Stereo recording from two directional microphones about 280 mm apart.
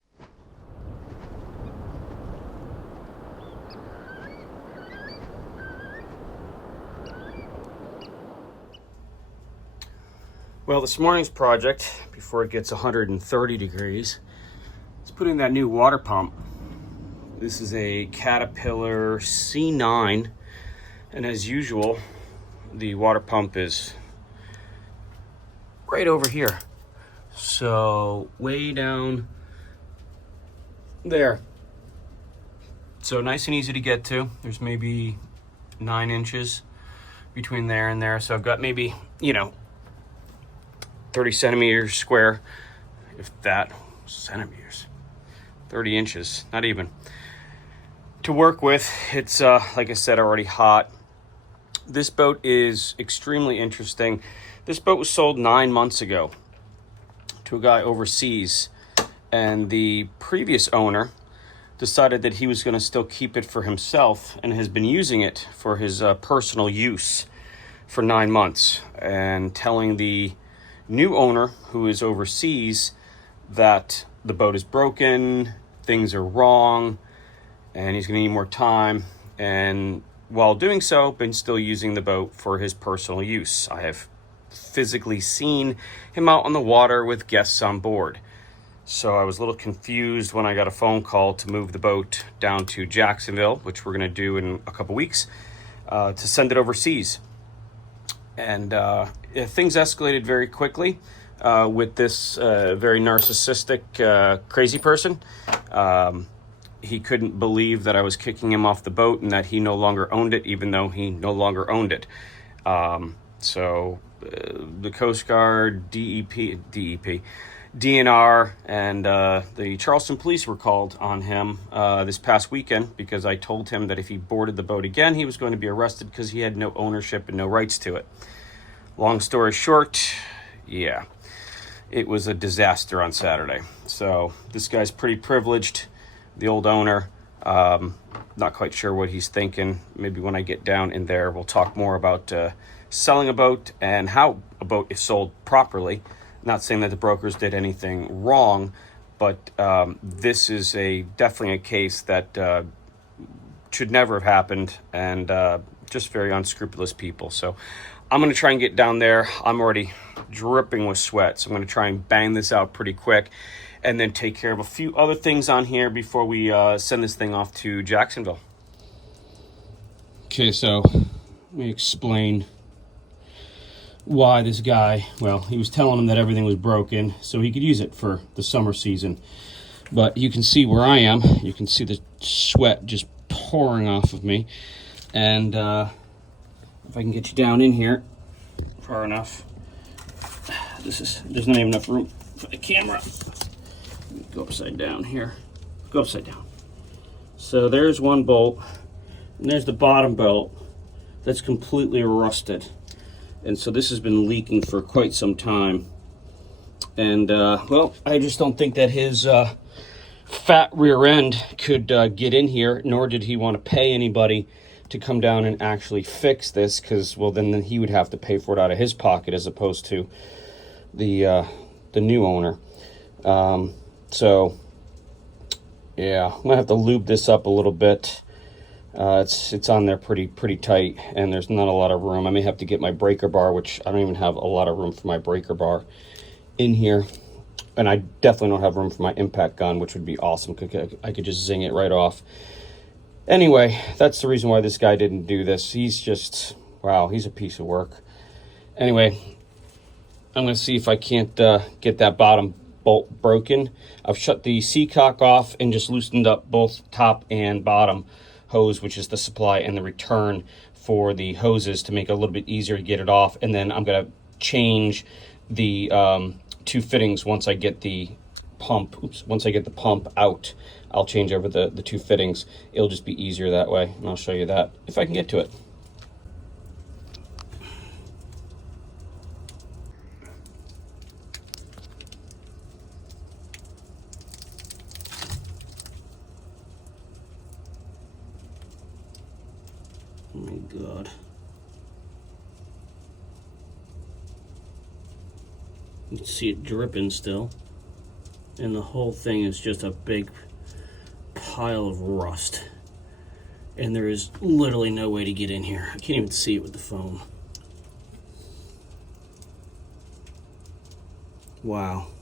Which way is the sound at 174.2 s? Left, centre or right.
Centre.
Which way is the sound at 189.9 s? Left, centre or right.
Centre.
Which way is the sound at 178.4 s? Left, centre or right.
Centre.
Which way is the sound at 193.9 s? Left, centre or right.
Centre.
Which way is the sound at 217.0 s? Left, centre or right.
Centre.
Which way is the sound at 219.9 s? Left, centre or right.
Centre.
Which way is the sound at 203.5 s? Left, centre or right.
Centre.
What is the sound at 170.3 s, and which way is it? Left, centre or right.
Speech, centre.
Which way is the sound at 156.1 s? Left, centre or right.
Centre.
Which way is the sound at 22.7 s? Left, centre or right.
Centre.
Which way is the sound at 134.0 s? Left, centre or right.
Centre.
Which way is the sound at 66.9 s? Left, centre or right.
Centre.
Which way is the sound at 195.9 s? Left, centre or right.
Centre.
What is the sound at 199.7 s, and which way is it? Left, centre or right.
Speech, centre.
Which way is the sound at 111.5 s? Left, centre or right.
Centre.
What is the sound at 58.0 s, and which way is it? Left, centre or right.
Speech, centre.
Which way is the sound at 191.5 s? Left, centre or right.
Right.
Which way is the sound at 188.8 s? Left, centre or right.
Centre.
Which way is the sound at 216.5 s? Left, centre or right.
Centre.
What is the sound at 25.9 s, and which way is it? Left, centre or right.
Speech, centre.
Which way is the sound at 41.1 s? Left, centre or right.
Centre.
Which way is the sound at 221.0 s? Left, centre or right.
Centre.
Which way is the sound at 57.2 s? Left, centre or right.
Centre.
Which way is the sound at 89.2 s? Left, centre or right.
Centre.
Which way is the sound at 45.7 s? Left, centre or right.
Centre.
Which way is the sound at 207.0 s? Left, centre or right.
Centre.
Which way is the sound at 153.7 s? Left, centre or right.
Centre.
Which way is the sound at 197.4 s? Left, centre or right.
Centre.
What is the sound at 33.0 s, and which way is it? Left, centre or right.
Speech, centre.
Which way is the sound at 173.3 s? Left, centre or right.
Centre.